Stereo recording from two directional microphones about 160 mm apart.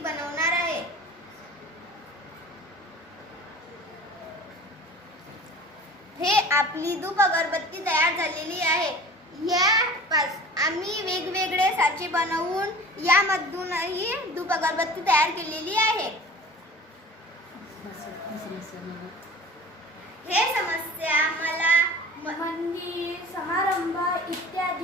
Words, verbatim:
बनवणार आहे. हे आपली धूप अगरबत्ती तयार झालेली आहे. यापास आम्ही वेगवेगळे साचे बनवून यामधूनही धूप अगरबत्ती तयार केलेली आहे. हे समस्या मला मंदिर समारंभ इत्यादी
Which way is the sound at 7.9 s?
15° right (ahead or behind).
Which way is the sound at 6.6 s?
10° left (ahead or behind).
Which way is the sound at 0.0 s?
15° right (ahead or behind).